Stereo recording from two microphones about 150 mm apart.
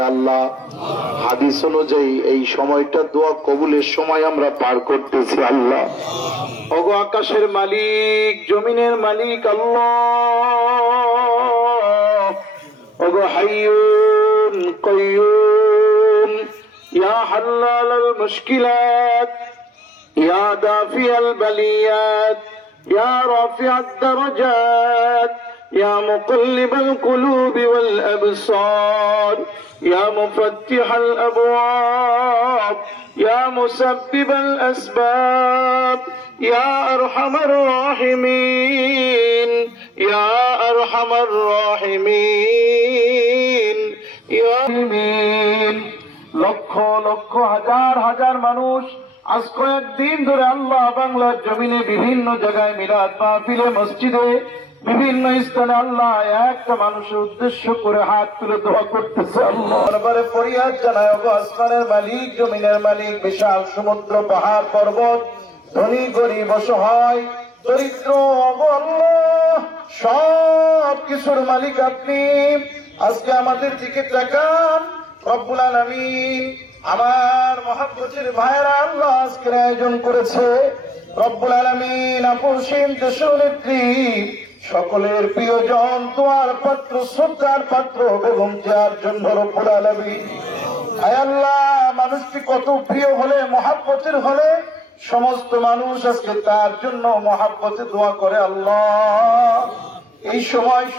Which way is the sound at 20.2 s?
10° left (ahead or behind).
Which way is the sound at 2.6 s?
30° right (ahead or behind).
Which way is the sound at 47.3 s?
30° left (ahead or behind).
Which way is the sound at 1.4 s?
55° right (ahead or behind).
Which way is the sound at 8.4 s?
15° left (ahead or behind).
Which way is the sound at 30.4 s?
5° left (ahead or behind).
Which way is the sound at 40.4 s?
35° right (ahead or behind).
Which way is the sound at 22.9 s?
20° left (ahead or behind).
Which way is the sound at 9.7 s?
20° left (ahead or behind).